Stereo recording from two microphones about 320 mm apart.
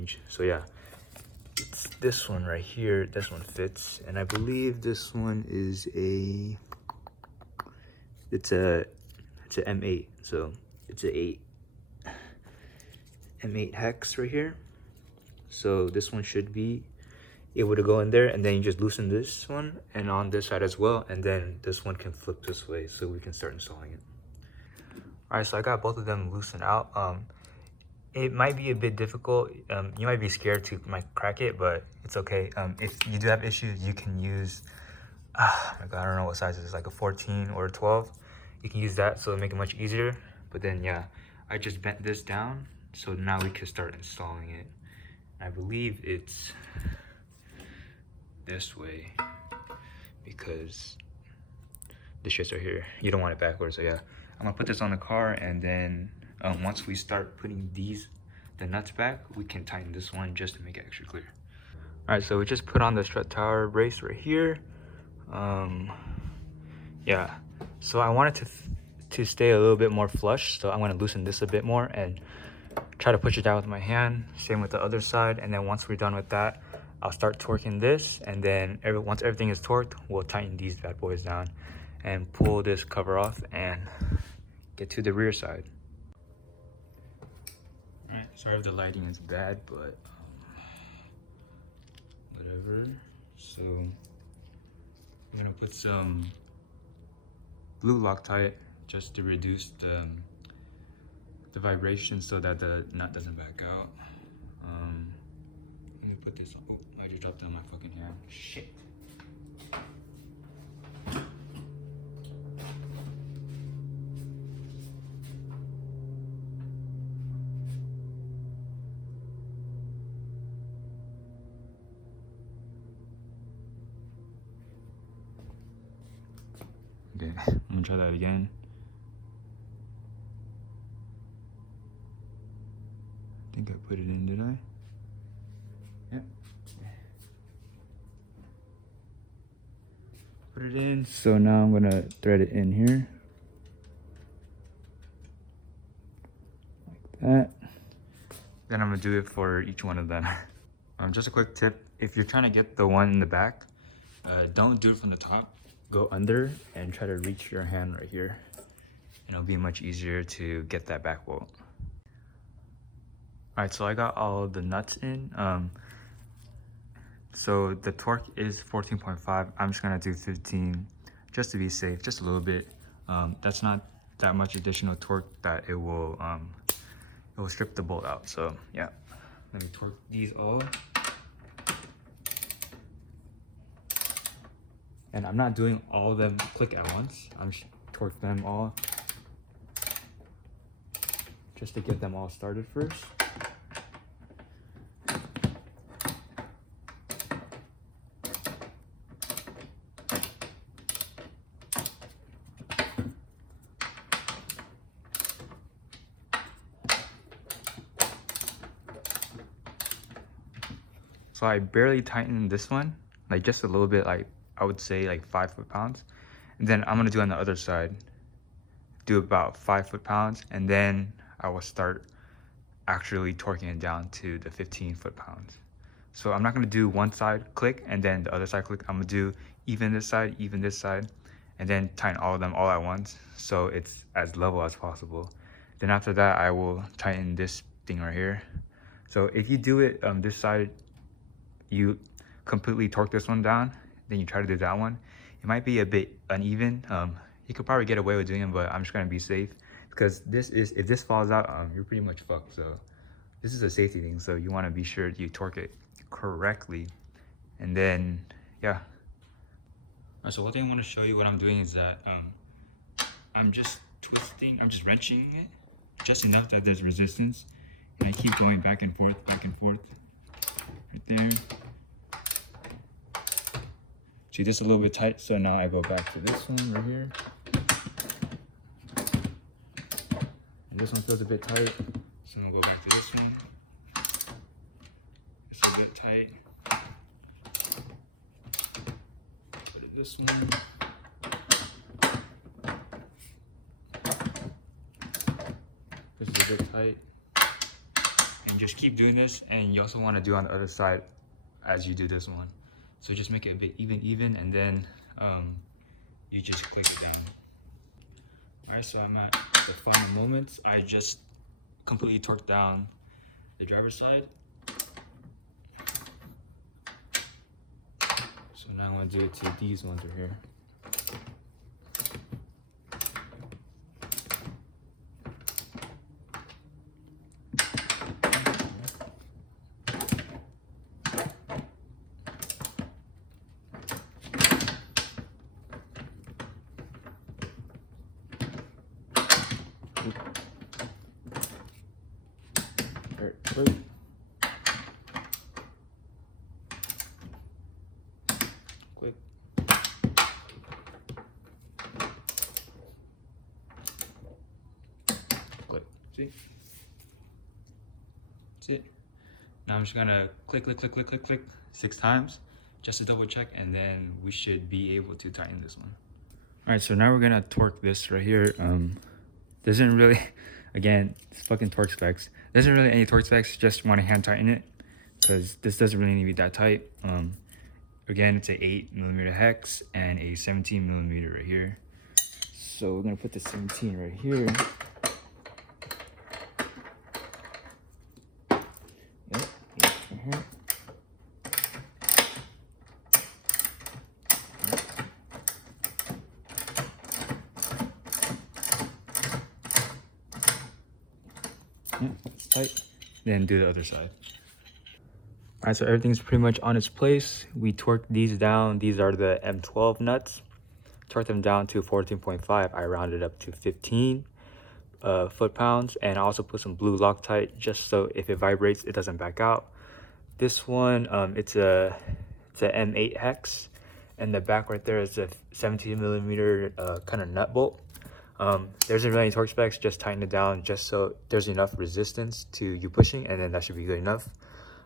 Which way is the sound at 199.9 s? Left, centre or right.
Centre.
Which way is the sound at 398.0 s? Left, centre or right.
Centre.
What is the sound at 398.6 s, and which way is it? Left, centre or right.
Typewriter, centre.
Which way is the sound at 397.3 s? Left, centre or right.
Centre.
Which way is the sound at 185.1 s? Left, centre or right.
Centre.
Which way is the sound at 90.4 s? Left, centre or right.
Centre.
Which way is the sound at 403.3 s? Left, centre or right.
Right.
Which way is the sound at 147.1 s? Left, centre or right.
Right.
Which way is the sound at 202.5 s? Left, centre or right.
Centre.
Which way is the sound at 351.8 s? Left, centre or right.
Centre.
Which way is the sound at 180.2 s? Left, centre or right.
Left.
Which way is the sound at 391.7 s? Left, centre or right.
Centre.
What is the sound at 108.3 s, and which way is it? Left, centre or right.
Speech, centre.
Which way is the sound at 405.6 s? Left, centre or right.
Centre.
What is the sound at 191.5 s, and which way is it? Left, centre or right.
Speech, centre.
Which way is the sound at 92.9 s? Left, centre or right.
Left.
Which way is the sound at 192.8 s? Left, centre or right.
Centre.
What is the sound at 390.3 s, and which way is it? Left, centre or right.
Speech, right.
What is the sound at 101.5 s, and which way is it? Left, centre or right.
Speech, centre.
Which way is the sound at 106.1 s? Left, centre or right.
Left.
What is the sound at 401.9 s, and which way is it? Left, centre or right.
Chopping, centre.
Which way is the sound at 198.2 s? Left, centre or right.
Centre.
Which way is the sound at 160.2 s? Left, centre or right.
Centre.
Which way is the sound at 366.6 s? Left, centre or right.
Right.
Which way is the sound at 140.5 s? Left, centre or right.
Centre.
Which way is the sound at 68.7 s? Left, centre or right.
Centre.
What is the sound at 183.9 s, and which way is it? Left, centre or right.
Mechanisms, centre.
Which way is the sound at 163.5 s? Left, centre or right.
Centre.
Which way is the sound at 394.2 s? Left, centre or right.
Centre.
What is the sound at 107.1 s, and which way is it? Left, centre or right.
Speech, centre.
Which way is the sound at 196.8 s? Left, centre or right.
Centre.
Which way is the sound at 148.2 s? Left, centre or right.
Centre.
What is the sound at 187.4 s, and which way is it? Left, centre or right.
Speech, centre.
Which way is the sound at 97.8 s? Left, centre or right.
Centre.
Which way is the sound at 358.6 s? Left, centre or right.
Centre.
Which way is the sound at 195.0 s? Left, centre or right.
Centre.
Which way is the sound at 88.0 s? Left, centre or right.
Left.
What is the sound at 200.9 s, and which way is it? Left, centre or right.
Mechanisms, centre.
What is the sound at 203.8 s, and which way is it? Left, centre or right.
Typewriter, centre.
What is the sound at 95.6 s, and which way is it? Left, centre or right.
Speech, centre.